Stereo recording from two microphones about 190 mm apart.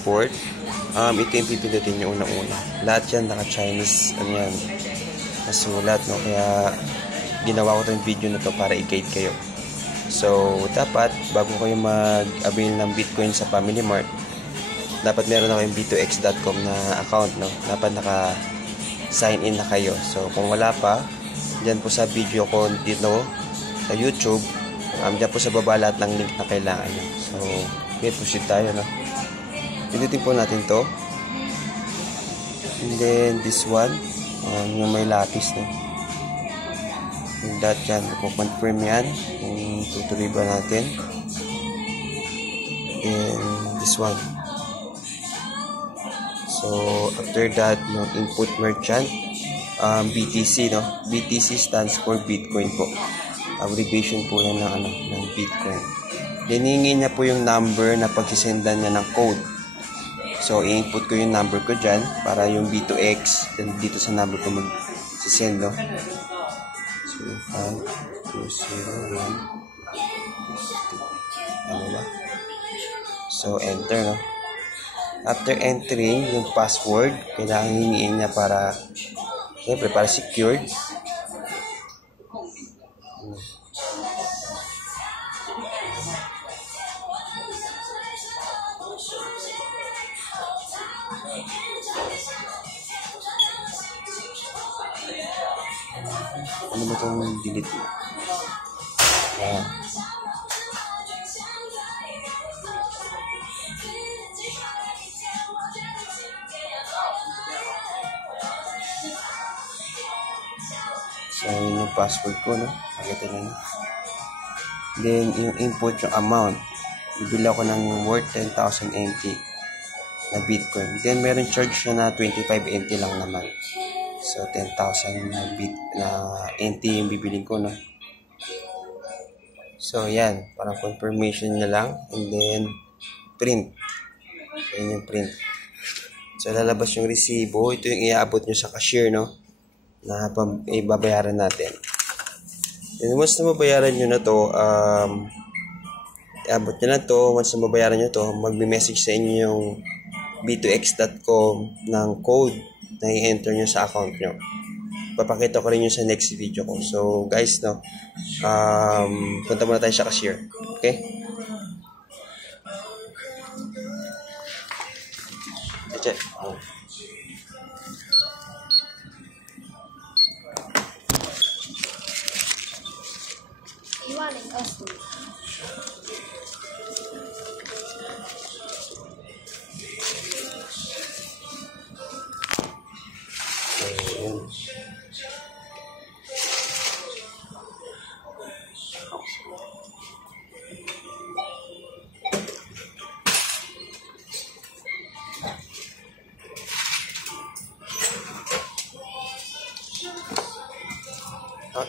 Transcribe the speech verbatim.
Port. Um, ito yung pipindutin nyo una-una. Lahat yan naka-Chinese, ano yan, nasulat, no? Kaya, ginawa ko itong video na to para i-guide kayo. So, dapat, bago kayo mag-avail ng Bitcoin sa Family Mart, dapat meron na kayong b two x dot com na account, no? Dapat naka-sign in na kayo. So, kung wala pa, dyan po sa video ko dito, sa YouTube, um, dyan po sa baba lahat ng link na kailangan nyo. So, okay, proceed tayo, no? Pindutin po natin to. And then this one, um, yung may lapis, no? Yung dot yan, confirm yan. Yung tutuloy ba natin? And this one. So after that, yung input merchant, um, B T C, no? B T C stands for Bitcoin po. Abbreviation po yan ng, ano, ng Bitcoin. Hiningi niya po yung number na pagsisendan niya ng code. So, i-input ko yung number ko dyan para yung b two x then dito sa number ko mag-send, no? So, five two zero one ano ba? So, enter, no? After entering yung password, kailangan hiniin niya para siyempre, para secured. Ano ba itong delete mo? Ayan. So, yun yung password ko, no? Nakita nyo. Then, yung input yung amount. Bibili ako ng worth ten thousand N T na Bitcoin. Then, meron charge na na twenty-five N T lang naman. So, ten thousand na, bit, na N T yung bibiling ko, no? So, yan. Parang confirmation niya lang. And then, print. So, yun yung print. So, lalabas yung resibo. Ito yung iaabot nyo sa cashier, no? Na ibabayaran natin. And once na mabayaran nyo na to, um, iabot nyo na to. Once na mabayaran nyo to, magme-message sa inyo yung b two x dot com ng code na i-enter nyo sa account nyo. Papakita ko rin yun sa next video ko. So, guys, no, um, punta muna tayo sa cashier. Okay? Check. Oh. Iwanin us to.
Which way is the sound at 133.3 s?
5° right (ahead or behind).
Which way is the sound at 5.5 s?
Centre (ahead or behind).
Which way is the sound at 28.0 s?
5° right (ahead or behind).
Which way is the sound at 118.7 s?
10° right (ahead or behind).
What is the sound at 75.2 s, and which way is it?
Speech, centre (ahead or behind).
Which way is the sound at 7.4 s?
5° right (ahead or behind).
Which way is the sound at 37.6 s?
5° right (ahead or behind).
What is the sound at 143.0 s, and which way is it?
Speech, centre (ahead or behind).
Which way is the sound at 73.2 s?
5° right (ahead or behind).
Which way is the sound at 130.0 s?
Centre (ahead or behind).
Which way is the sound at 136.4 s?
Centre (ahead or behind).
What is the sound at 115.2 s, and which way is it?
Speech, 25° right (ahead or behind).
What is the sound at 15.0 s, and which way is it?
Speech, centre (ahead or behind).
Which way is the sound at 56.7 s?
Centre (ahead or behind).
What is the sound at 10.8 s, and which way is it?
Speech, centre (ahead or behind).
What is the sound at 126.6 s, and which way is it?
Speech, 5° right (ahead or behind).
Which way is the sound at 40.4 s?
5° right (ahead or behind).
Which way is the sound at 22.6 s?
Centre (ahead or behind).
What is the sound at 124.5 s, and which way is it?
Speech, 5° right (ahead or behind).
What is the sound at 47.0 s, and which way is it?
Speech, centre (ahead or behind).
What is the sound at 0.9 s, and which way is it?
Speech, centre (ahead or behind).